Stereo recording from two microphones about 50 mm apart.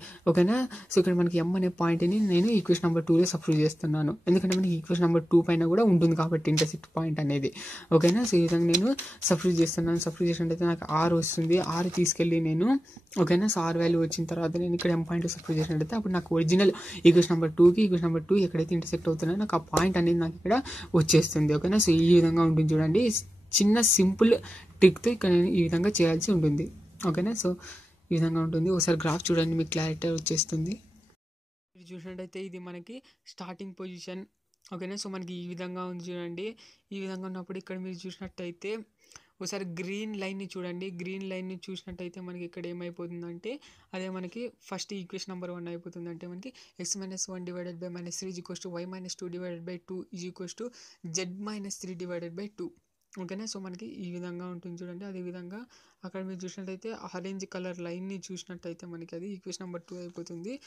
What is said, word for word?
ఓకేనా. సో ఇక్కడ మనకి ఎమ్ అనే పాయింట్ని నేను ఈక్వేషన్ నెంబర్ టూలో సబ్స్టిట్యూట్ చేస్తున్నాను, ఎందుకంటే మనకి ఈక్వేషన్ నెంబర్ టూ పైన కూడా ఉంటుంది కాబట్టి ఇంటర్సెక్ట్ పాయింట్ అనేది. ఓకేనా. సో ఈ విధంగా నేను సబ్స్టిట్యూట్ చేస్తున్నాను. సబ్స్టిట్యూట్ చేసినట్టయితే నాకు ఆర్ వస్తుంది. ఆర్ తీసుకెళ్ళి నేను ఓకేనా. సో ఆర్ వాల్యూ వచ్చిన తర్వాత నేను ఇక్కడ ఎం పాయింట్ సబ్స్టిట్యూట్ చేసినట్టయితే అప్పుడు నాకు ఒరిజినల్ ఈక్వేషన్ నెంబర్ టూకి ఈక్వేషన్ నెంబర్ టూ ఎక్కడైతే ఇంటర్సెక్ట్ అవుతున్నాయో నాకు ఆ పాయింట్ అనేది నాకు ఇక్కడ వచ్చేస్తుంది. ఓకేనా. సో ఈ విధంగా ఉంటుంది చూడండి, చిన్న సింపుల్ ట్రిక్తో ఇక్కడ నేను ఈ విధంగా చేయాల్సి ఉంటుంది. ఓకేనా. సో ఈ విధంగా ఉంటుంది. ఒకసారి గ్రాఫ్ చూడండి, మీకు క్లారిటీ వచ్చేస్తుంది. ఇది చూసినట్టయితే ఇది మనకి స్టార్టింగ్ పొజిషన్. ఓకేనా. సో మనకి ఈ విధంగా ఉంది చూడండి. ఈ విధంగా ఉన్నప్పుడు ఇక్కడ మీరు చూసినట్టయితే ఒకసారి గ్రీన్ లైన్ని చూడండి. గ్రీన్ లైన్ని చూసినట్టయితే మనకి ఇక్కడ ఏమైపోతుందంటే అదే మనకి ఫస్ట్ ఈక్వేషన్ నెంబర్ వన్ అయిపోతుంది. అంటే మనకి X minus one divided by minus three is equals to y minus two divided by two is equals to Z minus three divided by two. ఓకేనా. సో మనకి ఈ విధంగా ఉంటుంది చూడండి. అదేవిధంగా అక్కడ మీరు చూసినట్టయితే ఆరెంజ్ కలర్ లైన్ని చూసినట్టయితే మనకి అది ఈక్వేషన్ నెంబర్ టూ అయిపోతుంది.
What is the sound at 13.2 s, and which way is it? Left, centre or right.
Speech, centre.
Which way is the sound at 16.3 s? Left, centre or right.
Left.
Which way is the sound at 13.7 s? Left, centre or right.
Left.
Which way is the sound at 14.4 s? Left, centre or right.
Left.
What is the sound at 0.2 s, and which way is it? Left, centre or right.
Speech, left.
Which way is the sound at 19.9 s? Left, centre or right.
Left.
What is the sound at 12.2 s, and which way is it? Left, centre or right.
Speech, left.